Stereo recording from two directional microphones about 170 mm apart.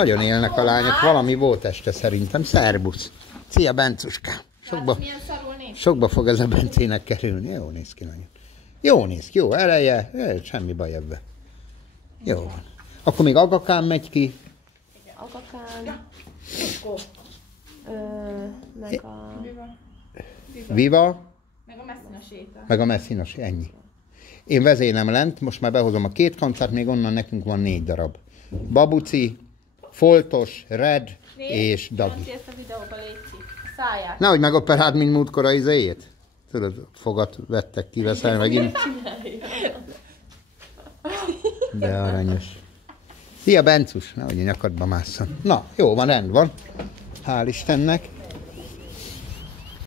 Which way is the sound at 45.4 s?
40° left (ahead or behind).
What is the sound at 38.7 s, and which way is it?
Chuckle, 35° right (ahead or behind).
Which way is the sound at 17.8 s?
10° right (ahead or behind).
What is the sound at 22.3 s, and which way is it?
Speech, 60° left (ahead or behind).